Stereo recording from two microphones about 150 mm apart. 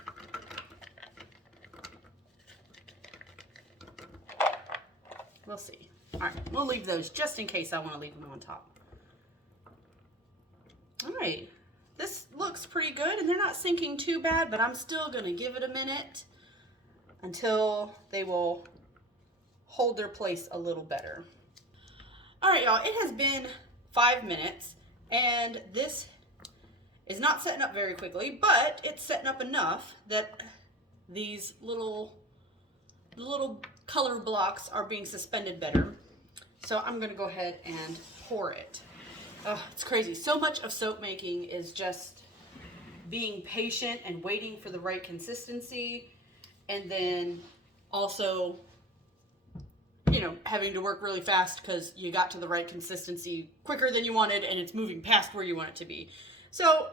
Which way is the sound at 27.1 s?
35° right (ahead or behind).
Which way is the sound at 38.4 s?
35° right (ahead or behind).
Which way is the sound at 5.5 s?
20° right (ahead or behind).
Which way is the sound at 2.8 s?
Centre (ahead or behind).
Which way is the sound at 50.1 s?
20° right (ahead or behind).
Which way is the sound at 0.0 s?
Centre (ahead or behind).